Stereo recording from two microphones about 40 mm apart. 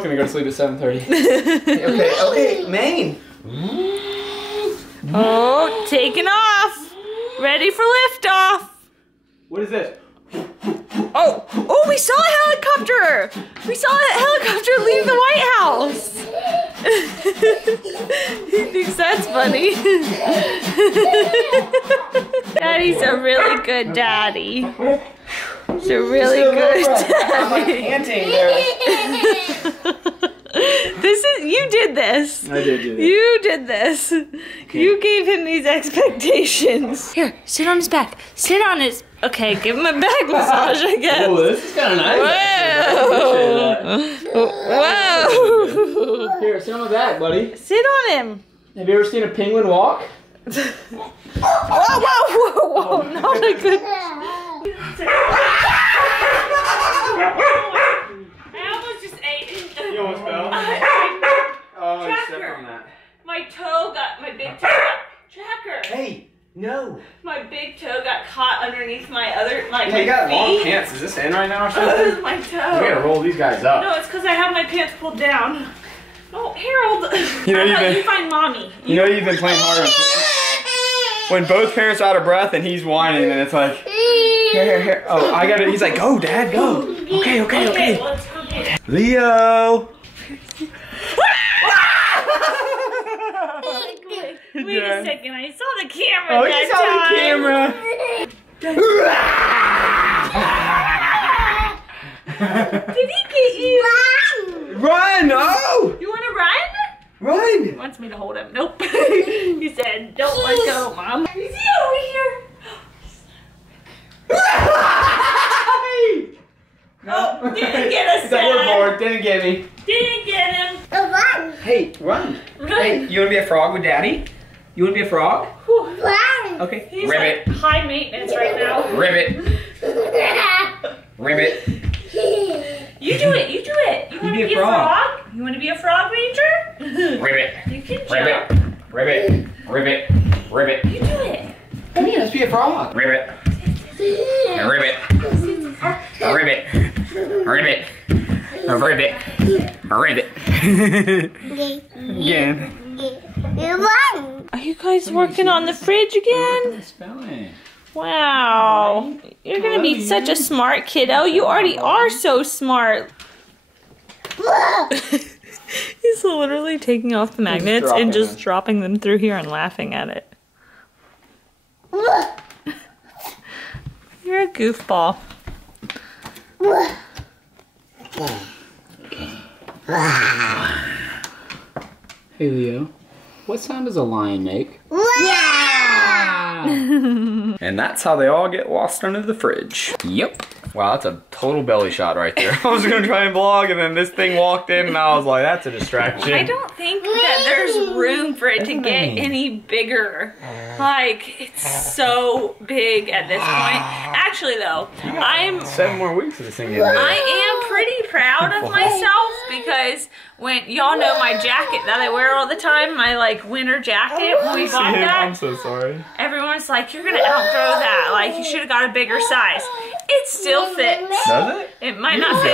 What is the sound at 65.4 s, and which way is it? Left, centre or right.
A man's voice, centre.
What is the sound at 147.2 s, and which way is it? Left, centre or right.
Speech, centre.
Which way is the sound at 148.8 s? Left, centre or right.
Centre.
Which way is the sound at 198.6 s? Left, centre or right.
Right.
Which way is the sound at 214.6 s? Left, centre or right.
Right.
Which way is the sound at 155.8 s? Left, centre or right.
Centre.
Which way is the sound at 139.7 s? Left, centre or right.
Centre.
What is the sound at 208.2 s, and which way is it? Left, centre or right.
A woman's voice, right.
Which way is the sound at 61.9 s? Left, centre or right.
Centre.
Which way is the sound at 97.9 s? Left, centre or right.
Centre.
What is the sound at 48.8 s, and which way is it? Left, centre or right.
Speech, centre.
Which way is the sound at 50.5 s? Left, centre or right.
Centre.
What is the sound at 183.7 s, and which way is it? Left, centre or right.
Babbling, centre.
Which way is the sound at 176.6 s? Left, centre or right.
Centre.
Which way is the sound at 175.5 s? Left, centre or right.
Left.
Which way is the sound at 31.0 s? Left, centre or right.
Centre.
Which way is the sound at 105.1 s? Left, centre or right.
Left.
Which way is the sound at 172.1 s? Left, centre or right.
Centre.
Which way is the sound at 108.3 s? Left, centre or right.
Centre.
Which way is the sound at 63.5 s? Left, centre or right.
Centre.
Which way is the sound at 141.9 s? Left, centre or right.
Left.